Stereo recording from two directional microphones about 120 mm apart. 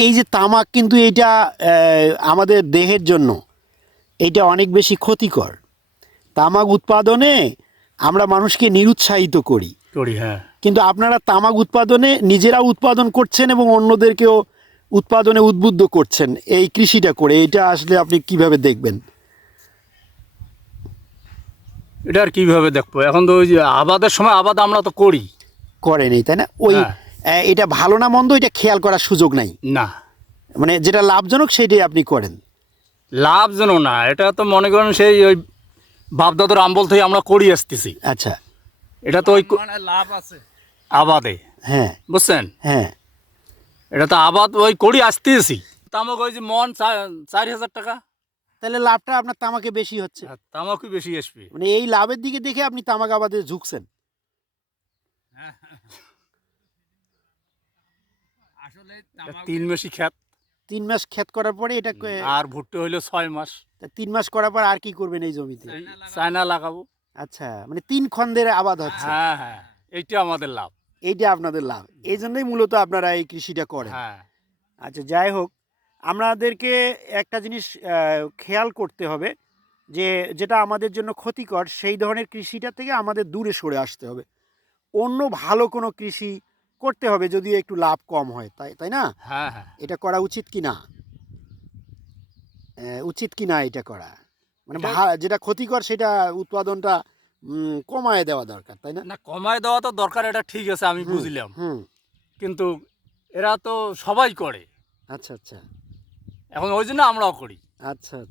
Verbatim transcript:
এই যে তামাক কিন্তু এটা আমাদের দেহের জন্য এটা অনেক বেশি ক্ষতিকর। তামাক উৎপাদনে আমরা মানুষকে নিরুৎসাহিত করি করি হ্যাঁ, কিন্তু আপনারা তামাক উৎপাদনে নিজেরা উৎপাদন করছেন এবং অন্যদেরকেও উৎপাদনে উদ্বুদ্ধ করছেন এই কৃষিটা করে। এটা আসলে আপনি কিভাবে দেখবেন? এটা আর কীভাবে দেখবো, এখন তো ওই যে আবাদের সময় আবাদ আমরা তো করি করেনি, তাই না? ওই এটা ভালো না মন্দ এটা খেয়াল করার সুযোগ নাই না, মানে যেটা লাভজনক সেটাই আপনি করেন। লাভজনক না, এটা তো মনে করেন সেই ওই বাপদাদার আমল থেকে আমরা করি আসতেছি। আচ্ছা, এটা তো ওই লাভ আছে আবাদে, হ্যাঁ বুঝছেন, হ্যাঁ এটা তো আবাদ ওই করি আসতেছি। তামাক ওই যে মন চার হাজার টাকা, তাহলে লাভটা আপনার তামাকে বেশি হচ্ছে, তামাকই বেশি আসবে, মানে এই লাভের দিকে দেখে আপনি তামাক আবাদে ঝুঁকছেন। তিন মাসই খেত, তিন মাস খেত করার পরে এটা আর ভুট্টা হইলো ছয় মাস, তিন মাস করার পর আর কি করবেন এই জমিতে? চায়না লাগাবো। আচ্ছা, মানে তিন খন্ডের আবাদ হচ্ছে। হ্যাঁ হ্যাঁ, এইটা আমাদের লাভ, এইটা আপনাদের লাভ, এই জন্যই মূলত আপনারা এই কৃষিটা করেন। হ্যাঁ আচ্ছা, যাই হোক, আমাদেরকে একটা জিনিস খেয়াল করতে হবে যে যেটা আমাদের জন্য ক্ষতিকর সেই ধরনের কৃষিটা থেকে আমাদের দূরে সরে আসতে হবে, অন্য ভালো কোনো কৃষি করতে হবে যদিও একটু লাভ কম হয়, তাই তাই না? হ্যাঁ হ্যাঁ, এটা করা উচিত কি না? উচিত কি না এটা করা, মানে যেটা ক্ষতিকর সেটা উৎপাদনটা কমায় দেওয়া দরকার, তাই না? না, কমায় দেওয়া তো দরকার, এটা ঠিক আছে, আমি বুঝলাম, হুম, কিন্তু এরা তো সবাই করে। আচ্ছা আচ্ছা, এখন ওই জন্য আমরাও করি। আচ্ছা।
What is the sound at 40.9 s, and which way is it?
A man's voice, 20° right (ahead or behind).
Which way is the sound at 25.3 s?
35° right (ahead or behind).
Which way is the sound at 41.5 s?
40° right (ahead or behind).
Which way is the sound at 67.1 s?
35° right (ahead or behind).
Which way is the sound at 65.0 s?
35° right (ahead or behind).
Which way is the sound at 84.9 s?
15° right (ahead or behind).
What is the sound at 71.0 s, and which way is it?
Speech, 35° right (ahead or behind).